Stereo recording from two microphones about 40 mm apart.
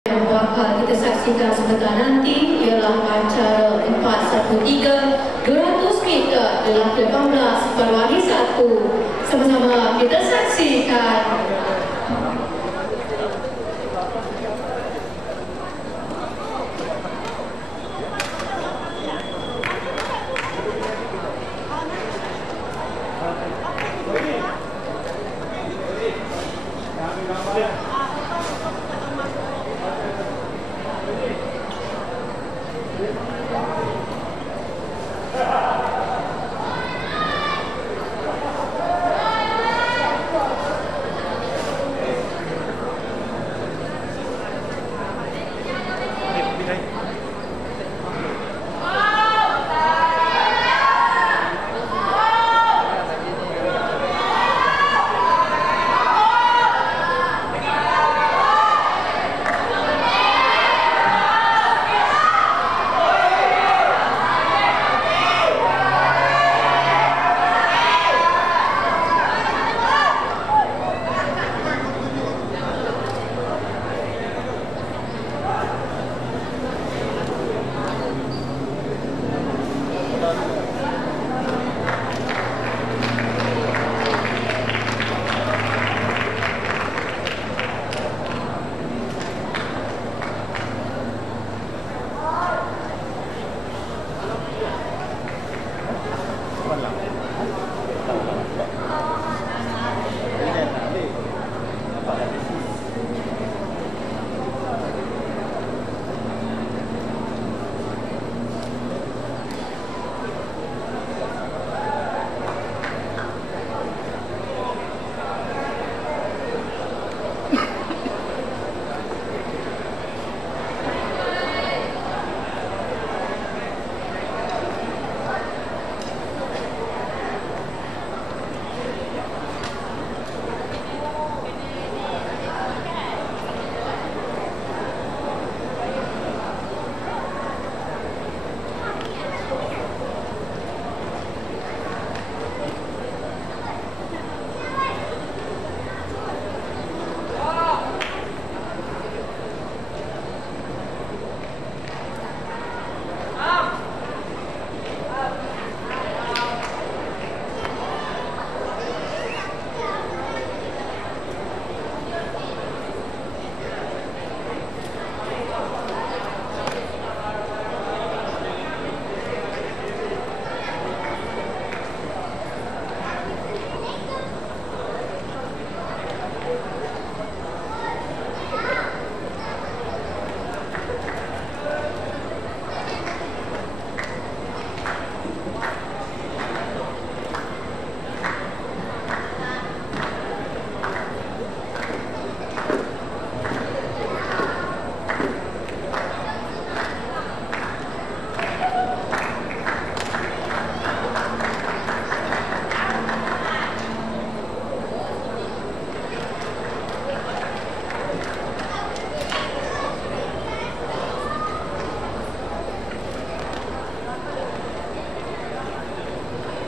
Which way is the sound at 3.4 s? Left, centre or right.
Centre.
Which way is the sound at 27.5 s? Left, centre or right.
Centre.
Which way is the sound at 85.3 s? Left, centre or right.
Centre.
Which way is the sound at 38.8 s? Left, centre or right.
Centre.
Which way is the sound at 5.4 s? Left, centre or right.
Centre.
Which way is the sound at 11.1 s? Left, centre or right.
Centre.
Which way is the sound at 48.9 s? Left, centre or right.
Centre.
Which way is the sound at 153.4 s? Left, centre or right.
Centre.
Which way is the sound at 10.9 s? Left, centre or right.
Centre.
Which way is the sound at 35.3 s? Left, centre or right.
Centre.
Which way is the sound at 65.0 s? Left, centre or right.
Centre.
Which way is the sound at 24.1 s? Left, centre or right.
Centre.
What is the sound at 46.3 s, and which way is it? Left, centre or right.
Clip-clop, centre.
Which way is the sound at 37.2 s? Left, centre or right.
Centre.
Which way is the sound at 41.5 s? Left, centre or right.
Centre.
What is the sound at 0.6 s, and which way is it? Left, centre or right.
A woman's voice, centre.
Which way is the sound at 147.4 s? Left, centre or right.
Centre.